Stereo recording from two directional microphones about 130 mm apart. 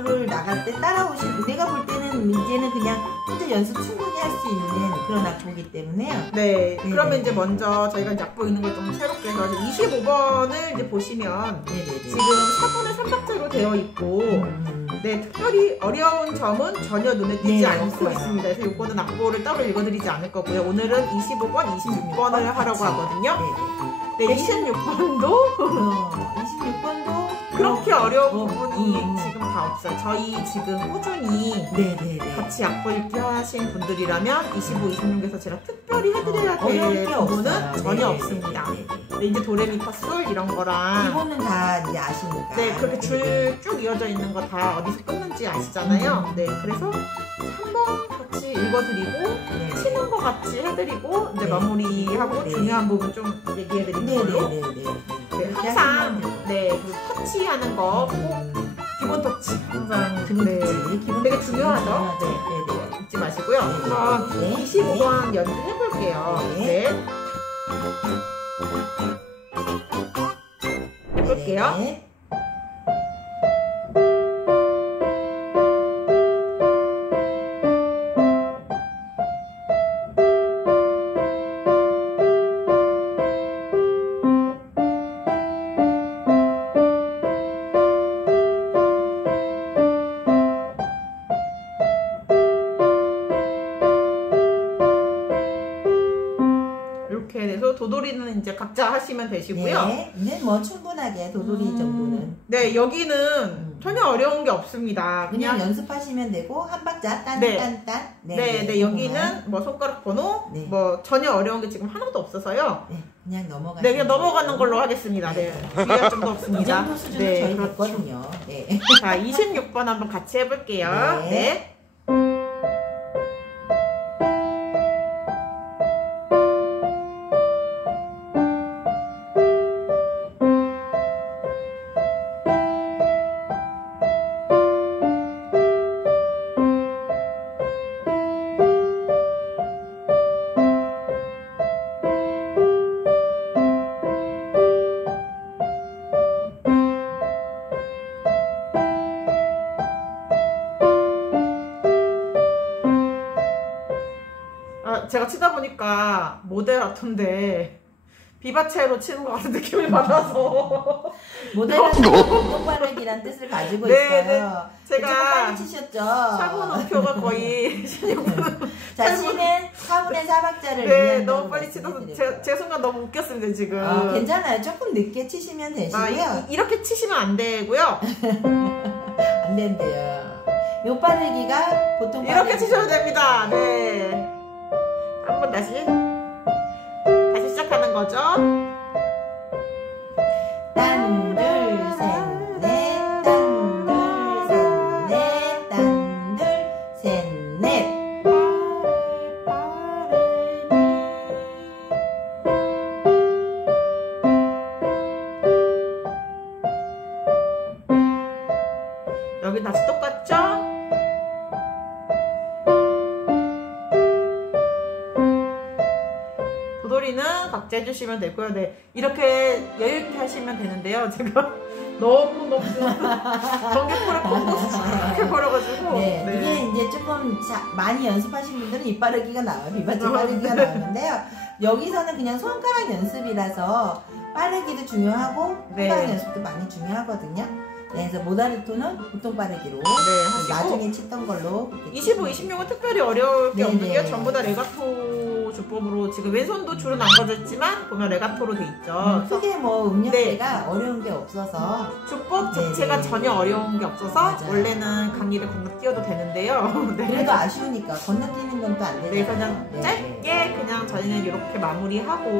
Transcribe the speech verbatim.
를 나갈 때 따라오시고, 내가 볼 때는 이제는 그냥 혼자 연습 충분히 할 수 있는 그런 악보이기 때문에요. 네, 네네. 그러면 이제 먼저 저희가 악보 있는 걸 좀 새롭게 해가지고 이십오 번을 이제 보시면 네네네. 지금 사 번에 삼 박자로 되어 있고 음. 네, 특별히 어려운 점은 전혀 눈에 띄지 네, 않고 없어요. 있습니다. 그래서 이거는 악보를 따로 읽어드리지 않을 거고요. 오늘은 이십오 번, 이십육 번을 번 하려고 하거든요. 네네. 네, 이십육 번도 어, 이십육 번도 그렇게 어려운 어, 부분이 음. 지금 다 없어요. 저희 지금 꾸준히 네네네. 같이 악보 읽기 하신 분들이라면 이십오, 이십육에서 제가 특별히 해드려야 어, 될 부분은 전혀 네네네. 없습니다. 네네네. 네, 이제 도레미파솔 이런 거랑 이거는 다 이제 아시니까. 네, 그렇게 줄 쭉 이어져 있는 거 다 어디서 끊는지 아시잖아요. 음. 네, 그래서 한번 같이 읽어드리고 네. 치는 거 같이 해드리고 이제 네. 마무리하고 네. 중요한 부분 좀 얘기해드리고요. 네, 네, 네, 네. 네, 항상 네, 그 터치하는 거 꼭 기본 터치 항상 기본 네. 터치 기본 되게 중요하죠. 네, 네, 네. 잊지 마시고요. 한번 네. 이십오 번 연주해 볼게요. 네. 네. 해볼게요. 네. 이렇게 돼서 도돌이는 이제 각자 하시면 되시고요. 네, 네, 뭐 충분하게 도돌이 음, 정도는. 네, 여기는 음. 전혀 어려운 게 없습니다. 그냥, 그냥 연습하시면 되고 한 박자 딴 네. 딴 딴. 네, 네, 네, 네 여기는 뭐 손가락 번호, 네. 뭐 전혀 어려운 게 지금 하나도 없어서요. 네, 그냥 넘어가는. 네, 그냥 넘어가는 걸로 하겠습니다. 네, 주의할 점도 없습니다. 이 정도 수준은 네, 저희 됐거든요. 네. 자, 이십육 번 한번 같이 해볼게요. 네. 네. 제가 치다 보니까 모데라토인데 비바체로 치는 것 같은 느낌을 받아서 모데라토는 똥발맥이라는 뜻을 가지고 네, 있어요. 네. 제가 빨리 치셨죠? 샤브노표가 거의 십육 분 자, C는 사 분의 사 박자를 네, 너무 빨리 치셔서 제, 제 순간 너무 웃겼습니다 지금. 어, 괜찮아요. 조금 늦게 치시면 되시고요. 아, 이, 이렇게 치시면 안 되고요. 안 된대요. 요 빠르기가 보통 이렇게 치셔도 됩니다. 네. 한번 다시 다시 시작하는 거죠. 딴, 둘, 셋, 넷, 딴, 둘, 셋, 넷, 딴, 둘, 셋, 넷. 여기 다시 똑같죠? 도돌이는 각자 해주시면 되고요. 네, 이렇게 여유있게 하시면 되는데요. 제가 너무 너무 전기불에 kokkok씩 해버려가지고 네, 네. 이게 이제 조금 자, 많이 연습하신 분들은 이 빠르기가 나와요. 비바체 빠르기가 나오는데요. 여기서는 그냥 손가락 연습이라서 빠르기도 중요하고 네. 손가락 연습도 많이 중요하거든요. 네, 그래서 모다르토는 보통 빠르기로 네, 나중에 치던 걸로 이십오, 이십육은 특별히 어려울 게 없는 게 전부 다 레가토 주법으로 지금 왼손도 줄은 안 꺼졌지만 보면 레가토로 돼 있죠. 음, 크게 뭐 음역대가 네. 어려운 게 없어서 주법 자체가 네네. 전혀 어려운 게 없어서 맞아요. 원래는 강의를 건너뛰어도 되는데요. 네. 그래도 아쉬우니까 건너뛰는 건 또 안 되잖아요. 네, 그냥 네. 짧게 그냥 저희는 이렇게 마무리하고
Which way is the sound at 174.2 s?
25° right (ahead or behind).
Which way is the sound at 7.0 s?
20° left (ahead or behind).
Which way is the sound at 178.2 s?
25° right (ahead or behind).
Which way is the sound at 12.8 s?
25° left (ahead or behind).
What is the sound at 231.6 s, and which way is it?
Speech, 25° right (ahead or behind).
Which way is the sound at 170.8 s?
15° left (ahead or behind).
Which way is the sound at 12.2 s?
Centre (ahead or behind).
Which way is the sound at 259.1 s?
15° left (ahead or behind).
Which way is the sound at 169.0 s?
25° right (ahead or behind).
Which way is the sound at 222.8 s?
25° right (ahead or behind).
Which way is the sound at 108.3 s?
15° left (ahead or behind).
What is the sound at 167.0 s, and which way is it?
Speech, 15° left (ahead or behind).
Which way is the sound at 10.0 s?
20° left (ahead or behind).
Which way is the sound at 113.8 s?
10° left (ahead or behind).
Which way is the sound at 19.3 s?
30° left (ahead or behind).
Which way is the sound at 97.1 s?
10° left (ahead or behind).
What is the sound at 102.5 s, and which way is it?
Speech, 10° left (ahead or behind).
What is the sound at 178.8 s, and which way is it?
Music, 25° right (ahead or behind).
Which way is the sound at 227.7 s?
25° right (ahead or behind).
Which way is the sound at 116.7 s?
20° left (ahead or behind).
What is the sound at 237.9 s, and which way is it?
Speech, 25° right (ahead or behind).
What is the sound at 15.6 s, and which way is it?
Speech, 20° left (ahead or behind).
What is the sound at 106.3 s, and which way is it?
Speech, 30° right (ahead or behind).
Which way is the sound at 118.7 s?
Centre (ahead or behind).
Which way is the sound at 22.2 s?
20° left (ahead or behind).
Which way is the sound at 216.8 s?
15° left (ahead or behind).